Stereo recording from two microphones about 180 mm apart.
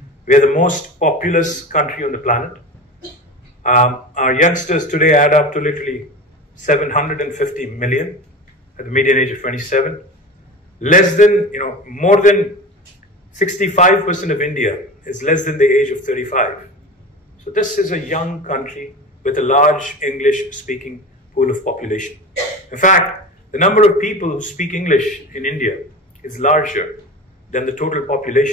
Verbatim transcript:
We are the most populous country on the planet. Um, our youngsters today add up to literally seven hundred fifty million at the median age of twenty-seven. Less than, you know, more than sixty-five percent of India is less than the age of thirty-five. So this is a young country with a large English-speaking pool of population. In fact, the number of people who speak English in India is larger than the total population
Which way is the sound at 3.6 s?
45° left (ahead or behind).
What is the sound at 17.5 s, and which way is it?
A man's voice, 45° left (ahead or behind).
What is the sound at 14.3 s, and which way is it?
A man's voice, 45° left (ahead or behind).